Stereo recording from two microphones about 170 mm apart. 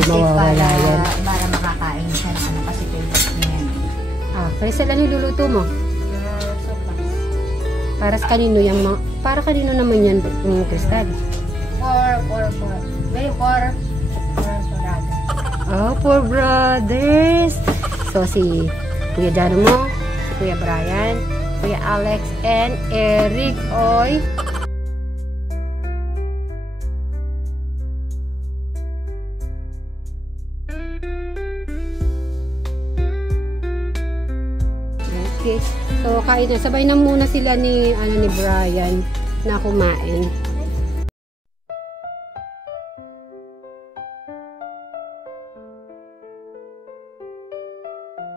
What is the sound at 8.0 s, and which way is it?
Speech, 20° right (ahead or behind).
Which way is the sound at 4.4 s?
20° right (ahead or behind).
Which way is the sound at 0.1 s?
20° right (ahead or behind).